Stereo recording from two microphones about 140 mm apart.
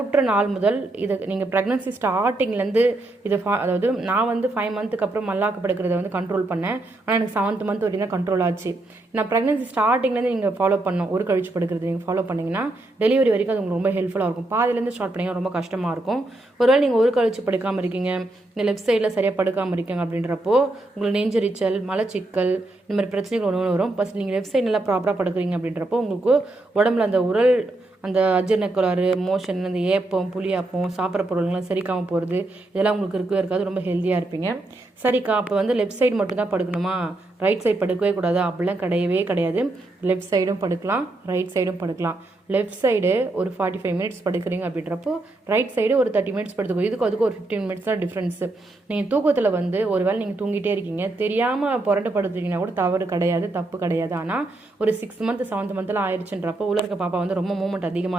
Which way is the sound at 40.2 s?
25° right (ahead or behind).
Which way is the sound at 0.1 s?
10° right (ahead or behind).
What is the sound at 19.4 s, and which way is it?
Speech, 15° right (ahead or behind).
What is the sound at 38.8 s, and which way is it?
Speech, 10° right (ahead or behind).